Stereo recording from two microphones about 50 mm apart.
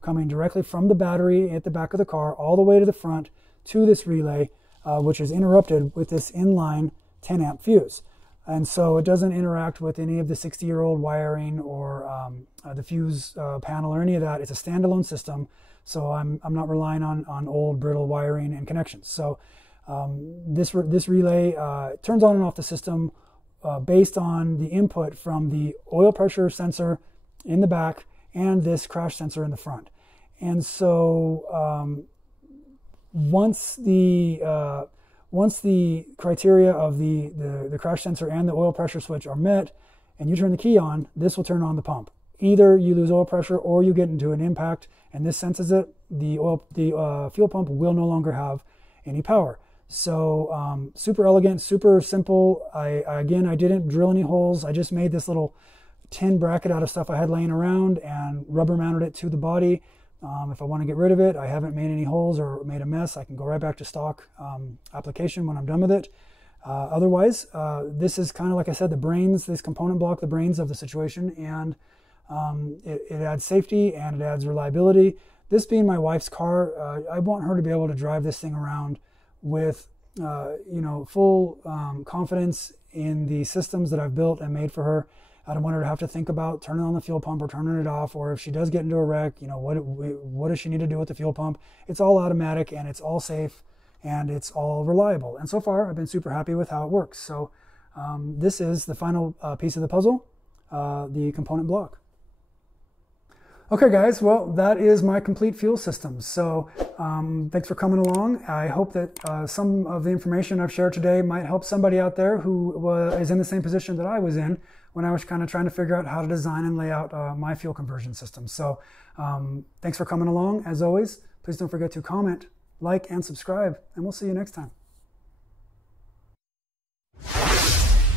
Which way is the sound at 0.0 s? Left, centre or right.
Right.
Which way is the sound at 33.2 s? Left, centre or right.
Right.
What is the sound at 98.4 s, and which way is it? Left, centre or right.
Speech, centre.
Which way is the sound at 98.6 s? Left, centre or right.
Right.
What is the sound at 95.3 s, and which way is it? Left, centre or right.
Speech, centre.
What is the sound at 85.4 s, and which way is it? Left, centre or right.
Speech, right.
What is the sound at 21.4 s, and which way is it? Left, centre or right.
Speech, right.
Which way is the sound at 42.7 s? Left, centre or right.
Right.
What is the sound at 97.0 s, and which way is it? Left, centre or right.
Speech, centre.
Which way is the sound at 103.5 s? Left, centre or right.
Centre.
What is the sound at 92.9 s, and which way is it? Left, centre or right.
Speech, centre.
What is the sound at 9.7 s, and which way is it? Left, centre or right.
Speech, right.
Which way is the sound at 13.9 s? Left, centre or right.
Right.